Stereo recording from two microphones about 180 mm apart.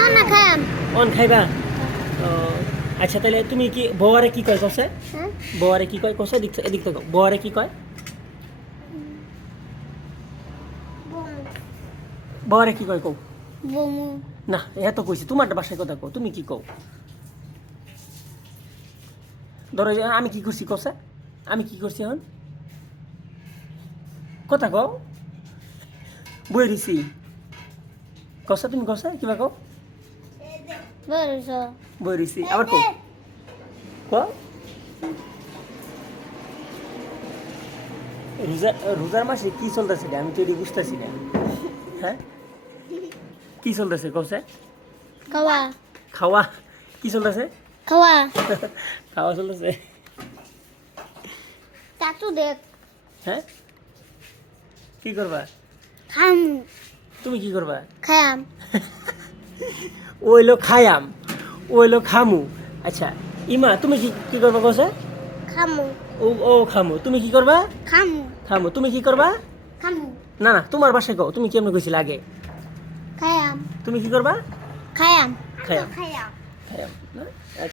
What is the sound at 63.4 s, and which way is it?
A woman's voice, 35° right (ahead or behind).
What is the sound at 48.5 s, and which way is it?
Speech, 20° right (ahead or behind).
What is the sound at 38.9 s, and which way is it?
Speech, 15° right (ahead or behind).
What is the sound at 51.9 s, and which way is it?
A child's voice, 30° right (ahead or behind).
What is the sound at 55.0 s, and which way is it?
Speech, 15° right (ahead or behind).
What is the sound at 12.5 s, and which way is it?
A man's voice, 15° right (ahead or behind).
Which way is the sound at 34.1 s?
20° right (ahead or behind).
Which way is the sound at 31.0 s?
25° right (ahead or behind).